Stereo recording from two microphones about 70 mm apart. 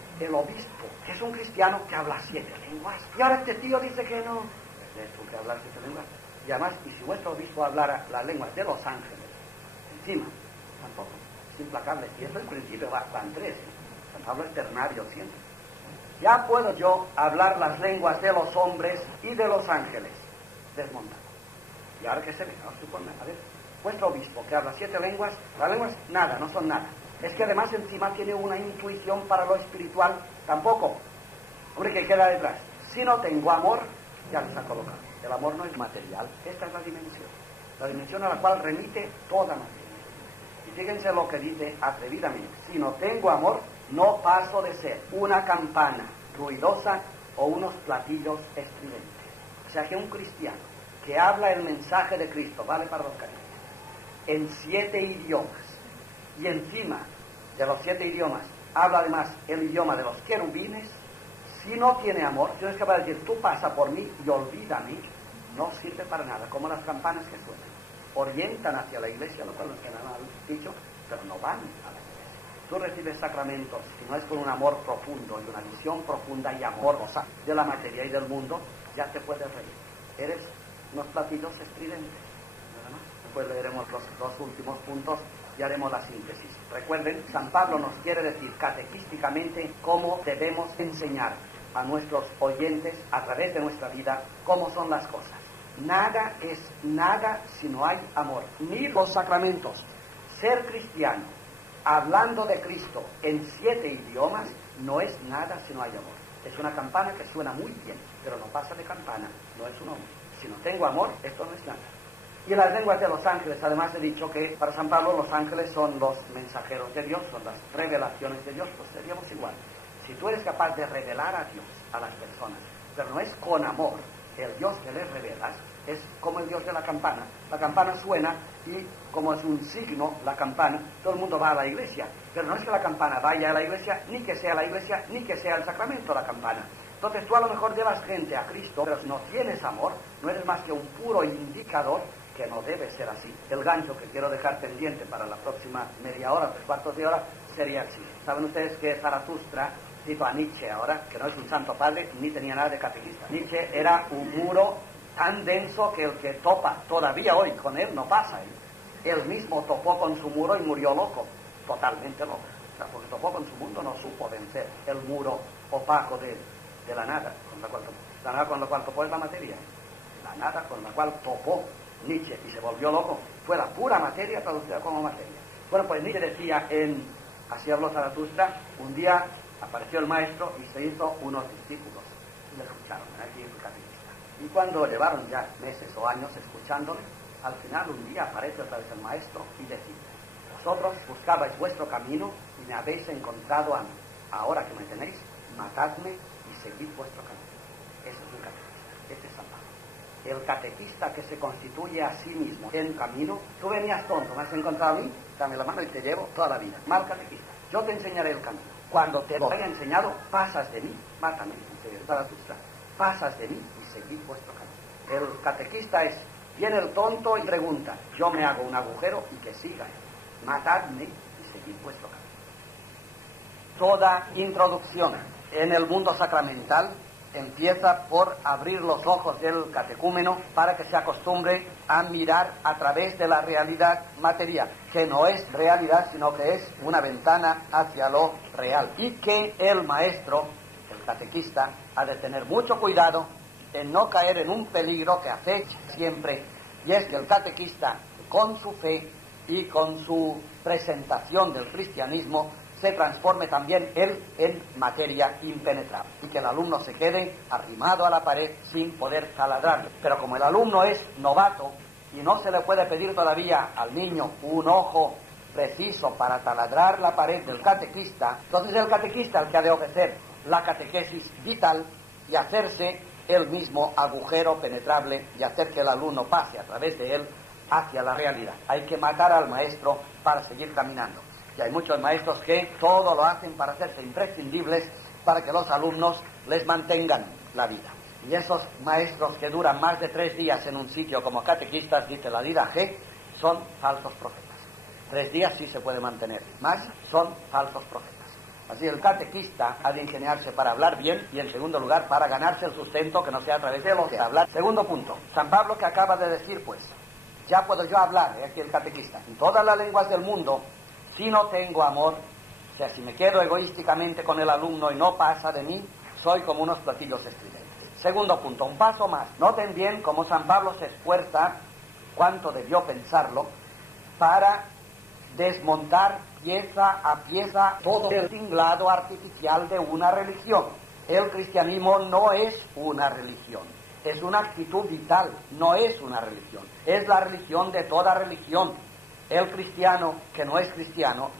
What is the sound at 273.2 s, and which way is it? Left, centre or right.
A man's voice, right.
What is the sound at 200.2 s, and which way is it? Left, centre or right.
A man's voice, right.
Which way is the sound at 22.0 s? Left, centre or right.
Right.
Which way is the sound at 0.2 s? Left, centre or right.
Right.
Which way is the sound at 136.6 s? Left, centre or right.
Right.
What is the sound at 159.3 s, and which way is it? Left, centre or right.
A man's voice, right.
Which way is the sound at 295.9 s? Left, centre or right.
Right.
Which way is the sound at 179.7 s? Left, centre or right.
Right.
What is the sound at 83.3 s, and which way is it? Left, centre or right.
A man's voice, right.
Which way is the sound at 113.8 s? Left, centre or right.
Right.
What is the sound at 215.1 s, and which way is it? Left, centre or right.
A man's voice, right.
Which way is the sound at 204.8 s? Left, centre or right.
Right.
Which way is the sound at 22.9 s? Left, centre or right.
Right.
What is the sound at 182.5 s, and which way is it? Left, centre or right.
A man's voice, right.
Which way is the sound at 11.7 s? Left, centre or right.
Right.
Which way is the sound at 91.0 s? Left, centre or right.
Right.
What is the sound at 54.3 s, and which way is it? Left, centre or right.
A man's voice, right.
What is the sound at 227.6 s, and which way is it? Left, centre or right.
A man's voice, right.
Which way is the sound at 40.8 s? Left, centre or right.
Right.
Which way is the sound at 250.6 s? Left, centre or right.
Right.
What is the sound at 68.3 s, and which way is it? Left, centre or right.
A man's voice, right.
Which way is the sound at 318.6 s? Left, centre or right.
Right.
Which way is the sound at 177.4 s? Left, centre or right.
Right.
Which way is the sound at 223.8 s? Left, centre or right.
Right.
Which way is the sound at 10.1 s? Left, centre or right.
Right.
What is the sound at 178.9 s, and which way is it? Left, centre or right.
Speech, right.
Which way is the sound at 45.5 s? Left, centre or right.
Right.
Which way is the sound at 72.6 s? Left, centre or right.
Right.